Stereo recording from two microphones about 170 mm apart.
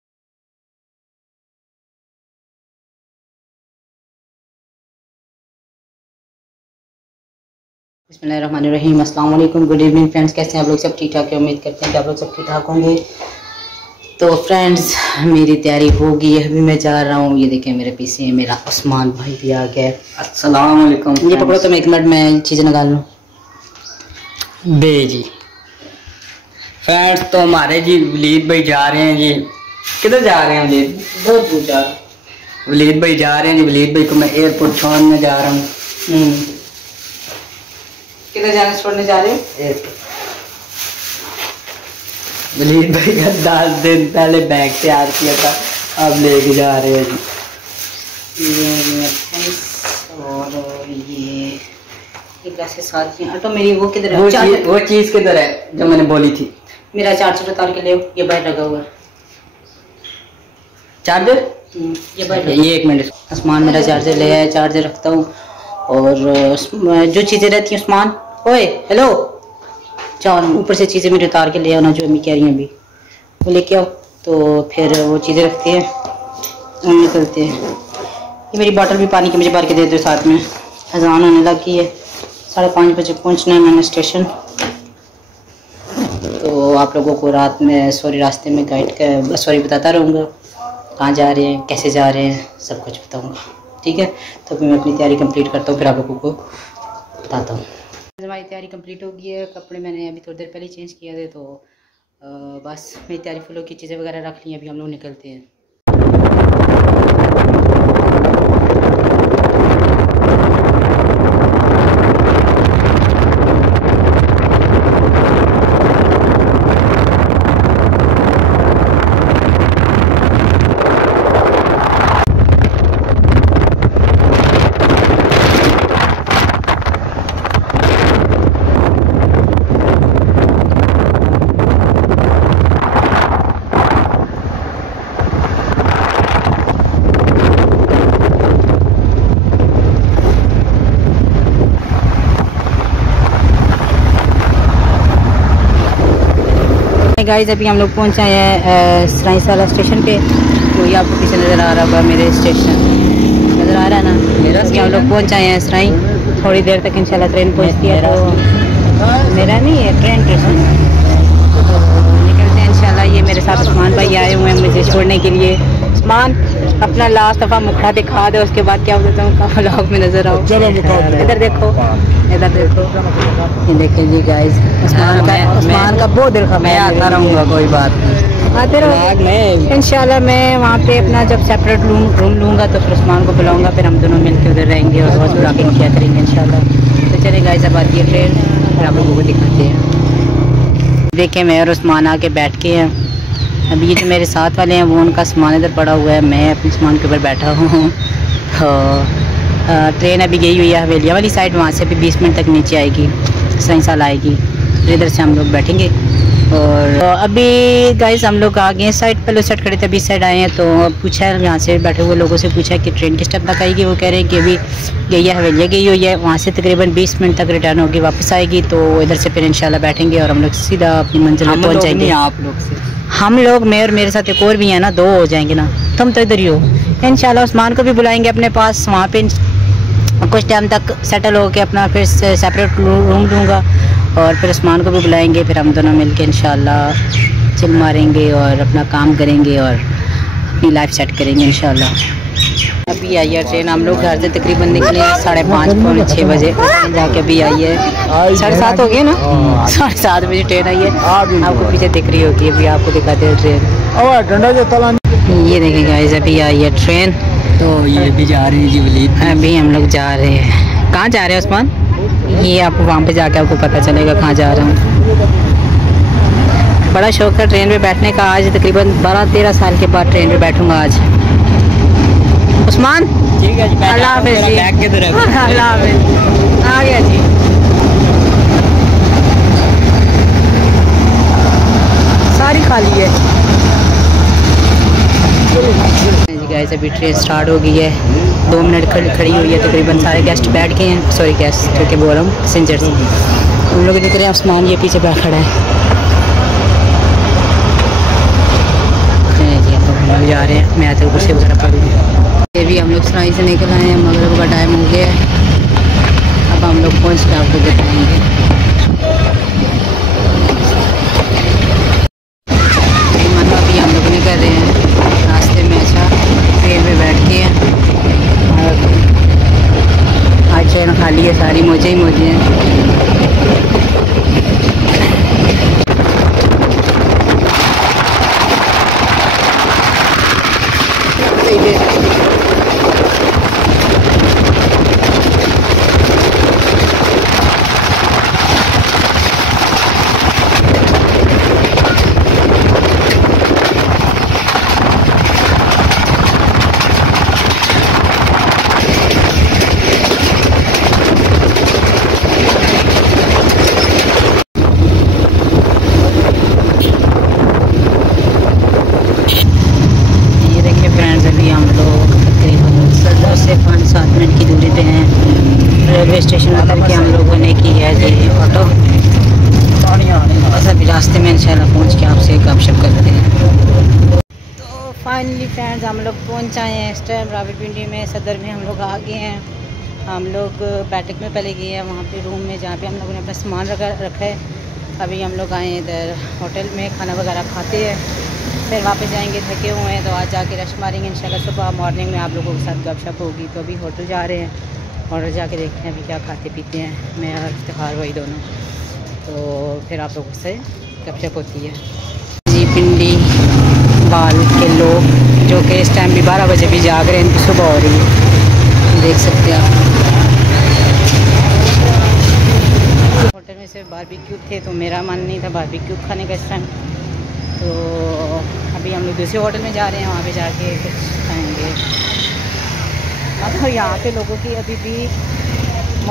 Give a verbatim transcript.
बिस्मिल्लाहिर्रहमानिर्रहीम। अस्सलाम वालेकुम, गुड इवनिंग फ्रेंड्स। कैसे हैं आप लोग? सब ठीक ठाक है, उम्मीद करते हैं कि आप लोग सब ठीक ठाक होंगे। तो फ्रेंड्स मेरी तैयारी होगी, अभी मैं जा रहा हूँ। ये देखें मेरे पीछे है मेरा उस्मान भाई भी आ गया। अस्सलाम वालेकुम। ये पकड़ो तो मैं एक मिनट में चीज़ें निकाल लूँ बे जी। फ्रेंड्स तो हमारे जी वलीद भाई जा रहे हैं जी। किधर जा रहे हैं वलीद? बहुत पूछा। वलीद भाई जा रहे हैं जी। वलीद भाई को मैं एयरपोर्ट छोड़ने जा रहा हूँ। किधर जाने छोड़ने जा रहे हैं? वलीद भाई का दस दिन पहले बैग तैयार किया था, अब लेके जा रहे हैं जी। ये और ये ग्लासेस साथ ही। तो मेरी वो किधर है? वो चीज वो चीज़ किधर है जो मैंने बोली थी? मेरा चार्जर उतार के ले, ये बाहर लगा हुआ है चार्जर। ये बाहर, ये एक मिनट। उस्मान मेरा चार्जर ले आया, चार्जर रखता हूँ और जो चीज़ें रहती हैं उस्मान, ओए हेलो, चार ऊपर से चीज़ें मेरे उतार के ले आओ ना, जो अम्मी कह रही हैं अभी वो लेके आओ। तो फिर वो चीज़ें रखते हैं और निकलते हैं। ये मेरी बोतल भी पानी की मुझे भर के दे दो साथ में। अजान होने लगी है, साढ़े पाँच बजे पहुंचना है मैंने स्टेशन। तो आप लोगों को रात में सॉरी रास्ते में गाइड कर सॉरी बताता रहूँगा, कहाँ जा रहे हैं, कैसे जा रहे हैं, सब कुछ बताऊँगा, ठीक है। तो मैं अपनी तैयारी कंप्लीट करता हूँ, फिर आप लोगों को बताता हूँ। हमारी तैयारी कंप्लीट हो गई है। कपड़े मैंने अभी थोड़ी देर पहले चेंज किया थे, तो आ, बस मेरी तैयारी फुल हो की चीज़ें वगैरह रख ली। अभी हम लोग निकलते हैं। गाइस अभी हम लोग पहुंचे हैं सराइसाला स्टेशन पे। तो ये आपको पीछे नज़र आ रहा होगा, मेरे स्टेशन नज़र आ रहा है ना मेरा। हम लोग पहुंचे हैं सराई, थोड़ी देर तक इंशाल्लाह ट्रेन पहुंचती है। तो मेरा नहीं है ट्रेन स्टेशन, तो निकलते हैं इंशाल्लाह। ये मेरे साथ उस्मान भाई आए हुए हैं मुझे छोड़ने के लिए। उस्मान अपना लास्ट दफ़ा मुखड़ा दिखा दे, उसके बाद क्या होता है उनका व्लॉग में नज़र आओ। इधर देखो, इधर देखो, ये देख लीजिए गाइस। उस्मान का उस्मान का बहुत दिल खा। मैं आता रहूँगा, कोई बात नहीं, आते रहो इंशाल्लाह। मैं वहाँ पे अपना जब सेपरेट रूम रूम लूँगा तो फिर उस्मान को बुलाऊँगा, फिर हम दोनों मिल के उधर रहेंगे और बहुत ब्लॉगिंग किया करेंगे इंशाल्लाह। तो चले गाइस अब आती है ट्रेन, फिर आप लोगों को दिखाते हैं। देखें मैं और उस्मान आके बैठ के हैं। अभी ये जो मेरे साथ वाले हैं वो उनका सामान इधर पड़ा हुआ है, मैं अपने सामान के ऊपर बैठा हूँ। तो ट्रेन अभी गई हुई है हवेलिया वाली साइड, वहाँ से भी बीस मिनट तक नीचे आएगी, सराइसाला आएगी। फिर इधर से हम लोग बैठेंगे। और तो अभी गाइस हम लोग आ गए साइड, पहले उस साइड खड़े थे, अभी इस साइड आए हैं। तो पूछा है यहाँ से बैठे हुए लोगों से पूछा कि ट्रेन किस टाइम तक आएगी। वो कह रहे हैं कि अभी गई है हवेलिया गई हुई है, वहाँ से तकरीबन बीस मिनट तक रिटर्न होगी, वापस आएगी। तो इधर से फिर इंशाल्लाह बैठेंगे और हम लोग सीधा अपनी मंजिल में पहुँच जाएंगे। आप लोग से हम लोग, मैं और मेरे साथ एक और भी है ना, दो हो जाएंगे ना। तुम तो इधर ही हो। इंशाल्लाह उस्मान को भी बुलाएंगे अपने पास, वहाँ पे कुछ टाइम तक सेटल हो के अपना फिर सेपरेट रूम लूँगा और फिर उस्मान को भी बुलाएंगे। फिर हम दोनों मिल के इंशाल्लाह चिल मारेंगे और अपना काम करेंगे और अपनी लाइफ सेट करेंगे इंशाल्लाह। अभी आई है ट्रेन, हम लोग घर से तकरीबन निकले साढ़े पाँच पौने छः बजे जाके अभी आई है। साढ़े सात हो गए ना, साढ़े सात बजे ट्रेन आई है। आपको पीछे दिख रही होगी, अभी आपको दिखाते हैं ट्रेन। ये देखें गाइस, अभी आई है ट्रेन। तो ये भी जा रही है जी वलीद। अभी हम लोग जा रहे हैं। कहाँ जा रहे हैं उस्मान? ये आपको वहाँ पे जाके आपको पता चलेगा कहाँ जा रहा हूँ। बड़ा शौक है ट्रेन पे बैठने का। आज तकरीबन बारह तेरह साल के बाद ट्रेन पे बैठूंगा आज। उस्मान ठीक है जी, अल्लाह हाफ़िज़ जी, अल्लाह हाफ़िज़। आ गया जी। सारी खाली है जी गाइस। अभी ट्रेन स्टार्ट हो गई है, दो मिनट खड़ी हुई है। तकरीबन सारे गेस्ट बैठ गए हैं, सॉरी गेस्ट क्योंकि बोल रहा हूँ पैसेंजर्स। हम लोग दिख रहे हैं, उस्मान ये पीछे बैठ खड़ा है जी। तो हम लोग जा रहे हैं, मैं तो कुर्सी वगैरह पढ़ूँगी। ये भी हम लोग सराय से निकल आए हैं, मगरिब का टाइम हो गया है। अब हम लोग पहुँच के आपको दिखाएंगे। मतलब अभी हम लोग निकल रहे हैं रास्ते में। अच्छा ट्रेन में बैठ के हैं और आज ट्रेन खाली है, सारी मौजे ही मौजे हैं। रेलवे स्टेशन उतर के हम लोगों ने की है जी ऑटो। बस अभी रास्ते में इंशाल्लाह पहुंच के आपसे गपशप करते हैं। तो फाइनली फ्रेंड्स हम लोग पहुंच आए हैं इस टाइम रावलपिंडी में, सदर में हम लोग आ गए हैं। हम लोग बैठक में पहले गए हैं वहाँ पे रूम में जहाँ पे हम लोगों ने अपना सामान रखा रखा है। अभी हम लोग आए इधर होटल में, खाना वगैरह खाते हैं, फिर वापस जाएंगे। थके हुए हैं तो आज जाके रेस्ट मारेंगे इंशाल्लाह। सुबह मॉर्निंग में आप लोगों के साथ गपशप होगी। तो अभी होटल जा रहे हैं और जाके देखते हैं अभी क्या खाते पीते हैं, मैं और इफ्तिखार वही दोनों। तो फिर आप लोगों से गपशप होती है जी। पिंडी बाल के लोग जो कि इस टाइम भी बारह बजे भी जाग रहे हैं, इनकी सुबह हो रही है, देख सकते हैं आप। होटल में से बारबेक्यू थे तो मेरा मन नहीं था बारबेक्यू खाने का इस टाइम। तो अभी हम लोग दूसरे होटल में जा रहे हैं, वहाँ पे जाके कुछ खाएँगे। अब यहाँ पे लोगों की अभी भी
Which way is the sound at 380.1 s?
10° left (ahead or behind).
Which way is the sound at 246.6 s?
10° right (ahead or behind).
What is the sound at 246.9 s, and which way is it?
Speech, 5° left (ahead or behind).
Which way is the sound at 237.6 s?
Centre (ahead or behind).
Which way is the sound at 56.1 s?
15° right (ahead or behind).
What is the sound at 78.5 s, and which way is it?
Speech, centre (ahead or behind).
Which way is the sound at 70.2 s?
5° right (ahead or behind).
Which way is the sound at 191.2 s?
Centre (ahead or behind).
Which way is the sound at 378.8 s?
Centre (ahead or behind).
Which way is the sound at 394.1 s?
10° left (ahead or behind).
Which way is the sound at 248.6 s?
5° left (ahead or behind).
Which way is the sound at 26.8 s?
35° right (ahead or behind).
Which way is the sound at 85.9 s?
20° left (ahead or behind).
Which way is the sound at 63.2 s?
Centre (ahead or behind).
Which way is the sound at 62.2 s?
10° right (ahead or behind).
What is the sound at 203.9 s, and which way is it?
Mantra, centre (ahead or behind).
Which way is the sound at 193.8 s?
Centre (ahead or behind).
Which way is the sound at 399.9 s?
5° left (ahead or behind).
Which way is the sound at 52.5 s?
10° left (ahead or behind).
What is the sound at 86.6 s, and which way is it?
Speech, centre (ahead or behind).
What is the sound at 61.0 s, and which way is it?
Speech, 10° right (ahead or behind).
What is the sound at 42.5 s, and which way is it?
Speech, 25° right (ahead or behind).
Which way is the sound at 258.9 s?
Centre (ahead or behind).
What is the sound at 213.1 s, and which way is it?
Speech, 5° right (ahead or behind).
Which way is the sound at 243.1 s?
Centre (ahead or behind).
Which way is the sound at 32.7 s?
10° right (ahead or behind).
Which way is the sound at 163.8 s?
10° left (ahead or behind).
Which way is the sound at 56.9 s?
5° left (ahead or behind).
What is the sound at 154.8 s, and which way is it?
Speech, centre (ahead or behind).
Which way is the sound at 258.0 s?
45° right (ahead or behind).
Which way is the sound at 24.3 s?
45° right (ahead or behind).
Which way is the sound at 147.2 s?
10° left (ahead or behind).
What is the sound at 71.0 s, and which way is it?
Speech, centre (ahead or behind).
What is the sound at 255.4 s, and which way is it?
Speech, centre (ahead or behind).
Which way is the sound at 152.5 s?
30° left (ahead or behind).